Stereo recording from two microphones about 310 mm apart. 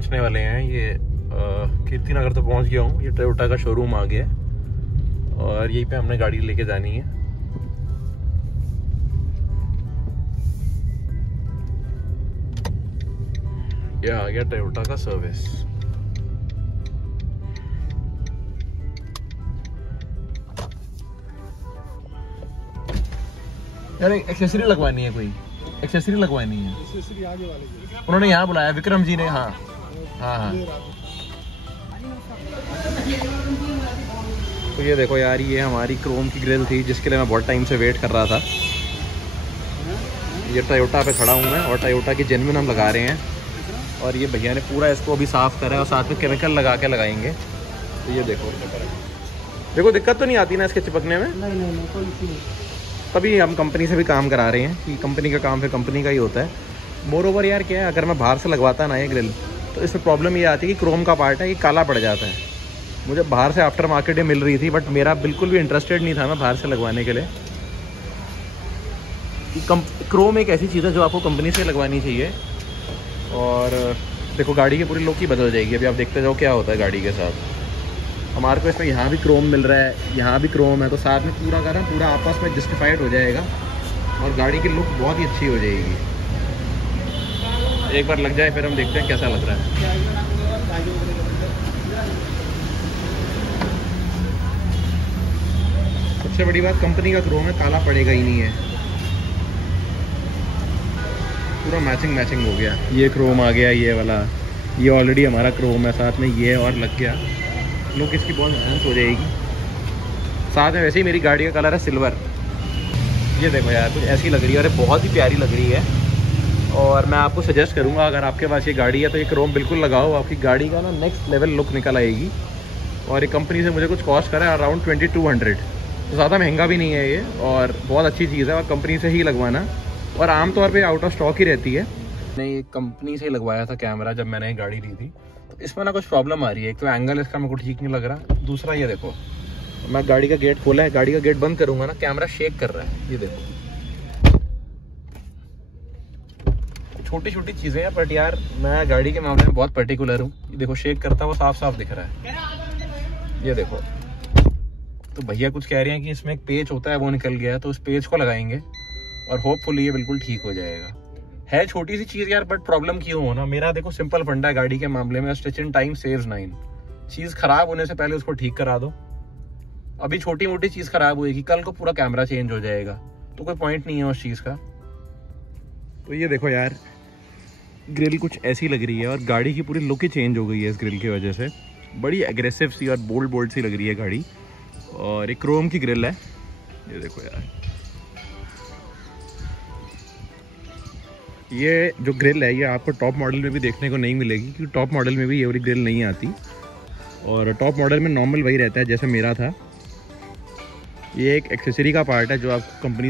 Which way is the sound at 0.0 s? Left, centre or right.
Centre.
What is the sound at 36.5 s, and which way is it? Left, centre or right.
Speech, centre.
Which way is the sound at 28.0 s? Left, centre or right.
Centre.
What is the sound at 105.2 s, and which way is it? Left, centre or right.
Speech, left.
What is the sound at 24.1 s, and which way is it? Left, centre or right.
Speech, centre.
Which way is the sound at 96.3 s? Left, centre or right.
Centre.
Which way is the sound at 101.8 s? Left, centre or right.
Centre.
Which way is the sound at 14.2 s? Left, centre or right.
Centre.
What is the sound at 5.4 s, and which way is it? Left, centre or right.
Speech, centre.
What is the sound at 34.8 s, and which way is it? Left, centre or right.
Speech, centre.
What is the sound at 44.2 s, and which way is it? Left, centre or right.
Speech, centre.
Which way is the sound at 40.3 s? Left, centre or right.
Centre.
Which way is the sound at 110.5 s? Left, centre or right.
Centre.